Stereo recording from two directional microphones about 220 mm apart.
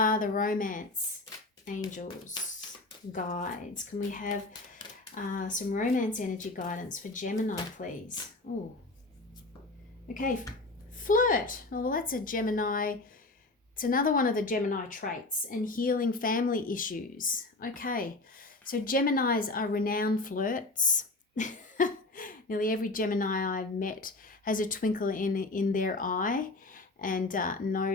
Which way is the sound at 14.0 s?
40° left (ahead or behind).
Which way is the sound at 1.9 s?
35° left (ahead or behind).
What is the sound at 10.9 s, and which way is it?
A woman's voice, 35° left (ahead or behind).